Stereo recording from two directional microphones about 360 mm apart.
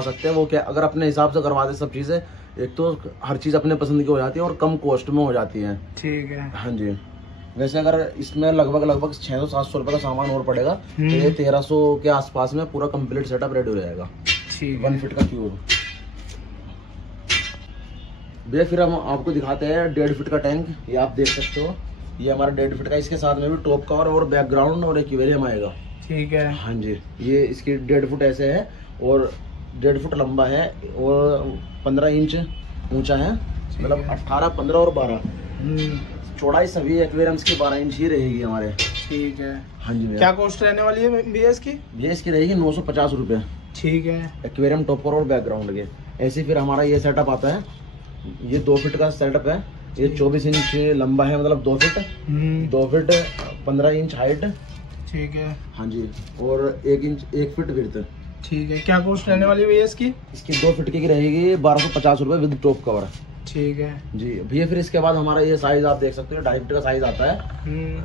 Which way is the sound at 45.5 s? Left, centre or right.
Centre.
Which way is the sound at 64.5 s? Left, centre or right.
Right.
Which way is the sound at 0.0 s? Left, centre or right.
Centre.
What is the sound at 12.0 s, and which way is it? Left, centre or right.
A man's voice, centre.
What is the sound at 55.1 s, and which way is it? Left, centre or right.
Speech, left.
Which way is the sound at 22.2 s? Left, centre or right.
Centre.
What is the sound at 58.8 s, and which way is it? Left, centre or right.
Speech, centre.